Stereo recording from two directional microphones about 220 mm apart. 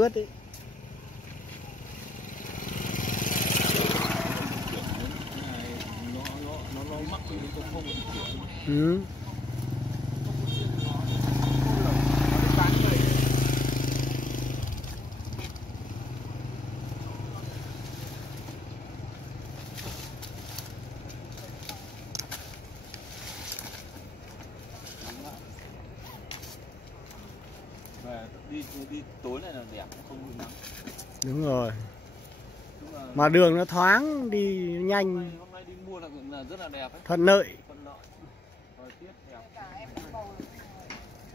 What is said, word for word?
ướt đấy. Nó nó nó nó mắc thì cũng không được chuyển. Ừ. Đi đi tối này là đẹp, không bị nắng. Đúng rồi. Đúng là... mà đường nó thoáng, đi nhanh. Hôm nay, hôm nay đi mua là, là rất là đẹp ấy. Thuận lợi. Thuận lợi. Thời tiết đẹp.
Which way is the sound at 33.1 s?
10° left (ahead or behind).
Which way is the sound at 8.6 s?
10° left (ahead or behind).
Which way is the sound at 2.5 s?
35° left (ahead or behind).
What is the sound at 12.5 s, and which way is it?
Vehicle, 25° left (ahead or behind).